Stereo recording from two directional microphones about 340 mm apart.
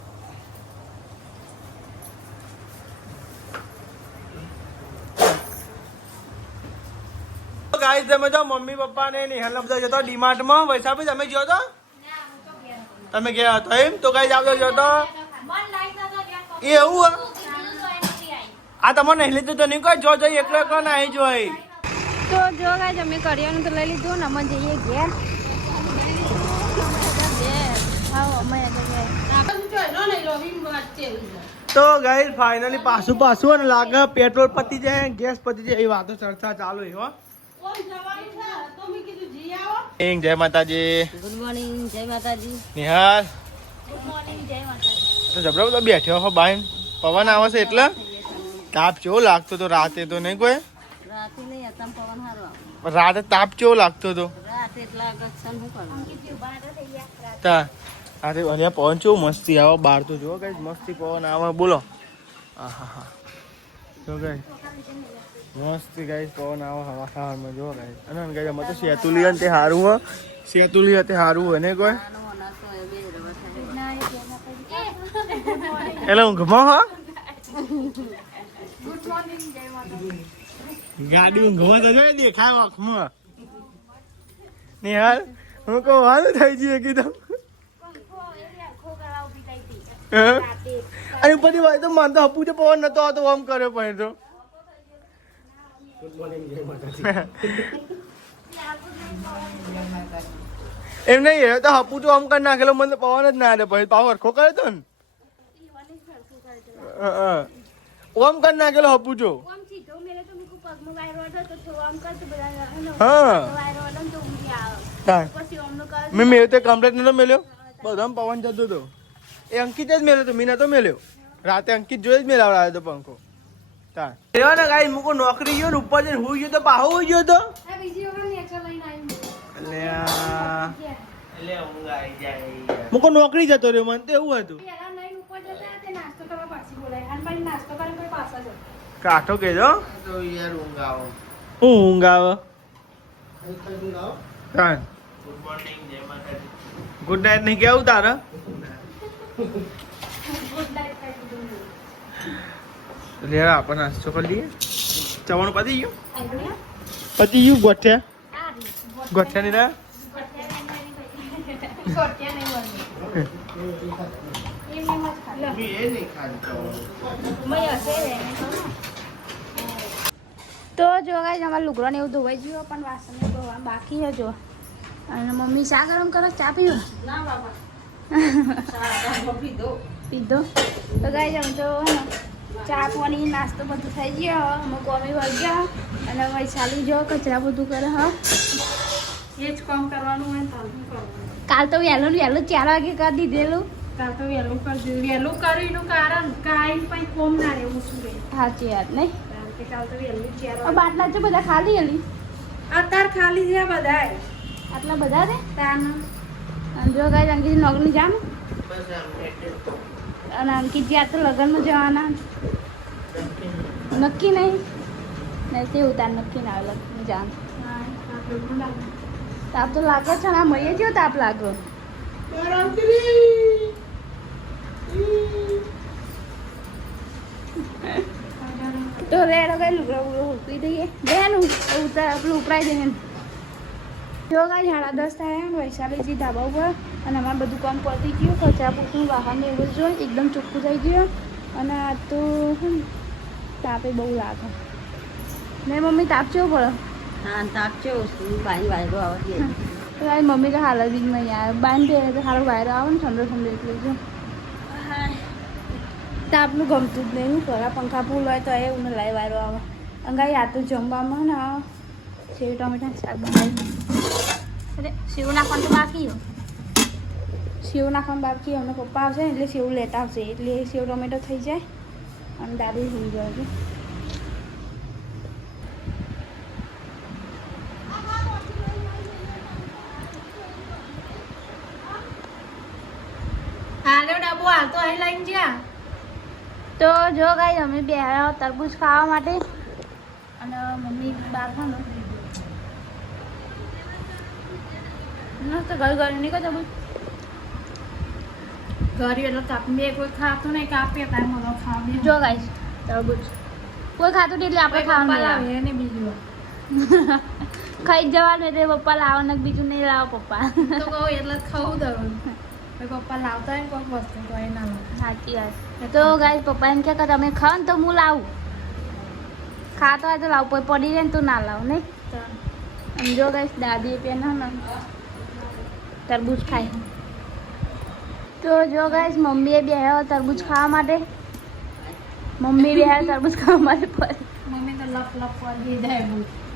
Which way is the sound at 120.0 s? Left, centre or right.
Left.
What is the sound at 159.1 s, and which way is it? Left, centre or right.
Speech, centre.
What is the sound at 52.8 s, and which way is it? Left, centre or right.
Speech, centre.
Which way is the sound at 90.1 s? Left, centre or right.
Centre.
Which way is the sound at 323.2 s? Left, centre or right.
Centre.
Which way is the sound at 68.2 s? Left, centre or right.
Centre.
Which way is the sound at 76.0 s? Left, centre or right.
Centre.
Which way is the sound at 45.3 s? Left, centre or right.
Centre.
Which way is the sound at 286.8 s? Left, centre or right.
Centre.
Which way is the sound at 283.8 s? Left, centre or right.
Centre.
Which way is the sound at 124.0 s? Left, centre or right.
Centre.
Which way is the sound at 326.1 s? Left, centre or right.
Centre.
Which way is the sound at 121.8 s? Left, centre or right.
Centre.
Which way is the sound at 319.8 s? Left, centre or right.
Centre.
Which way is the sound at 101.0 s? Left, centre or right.
Centre.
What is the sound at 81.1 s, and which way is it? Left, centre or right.
A man's voice, centre.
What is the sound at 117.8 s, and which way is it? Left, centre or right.
A man's voice, centre.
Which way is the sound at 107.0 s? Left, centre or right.
Centre.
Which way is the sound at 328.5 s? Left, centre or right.
Centre.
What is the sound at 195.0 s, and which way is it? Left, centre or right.
A woman's voice, centre.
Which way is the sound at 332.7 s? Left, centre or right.
Centre.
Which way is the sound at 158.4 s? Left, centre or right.
Centre.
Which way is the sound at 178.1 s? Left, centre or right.
Centre.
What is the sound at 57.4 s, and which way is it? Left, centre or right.
Speech, centre.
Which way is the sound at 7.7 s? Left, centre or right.
Centre.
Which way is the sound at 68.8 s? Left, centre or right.
Left.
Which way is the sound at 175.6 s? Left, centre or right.
Centre.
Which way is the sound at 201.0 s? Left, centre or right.
Centre.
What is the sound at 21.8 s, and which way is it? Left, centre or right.
Vehicle, centre.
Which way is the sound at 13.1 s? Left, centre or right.
Centre.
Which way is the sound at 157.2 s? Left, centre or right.
Right.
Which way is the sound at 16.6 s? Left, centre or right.
Centre.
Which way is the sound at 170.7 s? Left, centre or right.
Centre.